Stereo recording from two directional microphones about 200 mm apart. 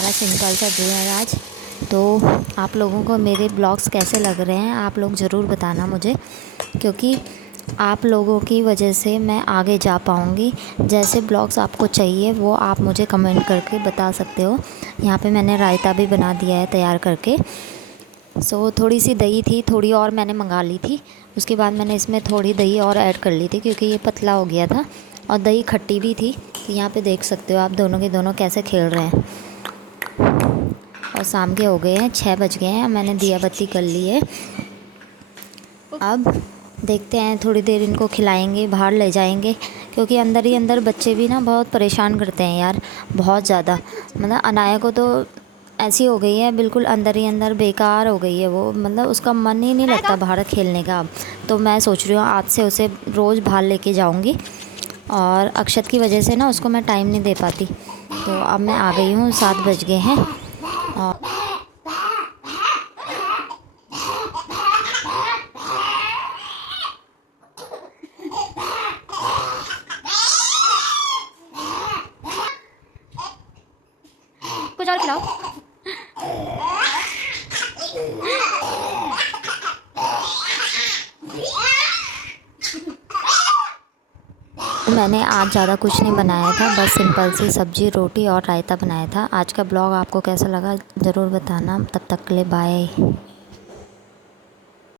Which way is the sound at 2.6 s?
55° right (ahead or behind).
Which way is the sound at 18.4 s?
50° right (ahead or behind).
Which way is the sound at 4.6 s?
55° right (ahead or behind).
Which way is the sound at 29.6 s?
Centre (ahead or behind).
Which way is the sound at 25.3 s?
50° right (ahead or behind).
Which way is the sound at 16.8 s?
55° right (ahead or behind).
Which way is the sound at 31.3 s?
55° right (ahead or behind).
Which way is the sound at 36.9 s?
50° right (ahead or behind).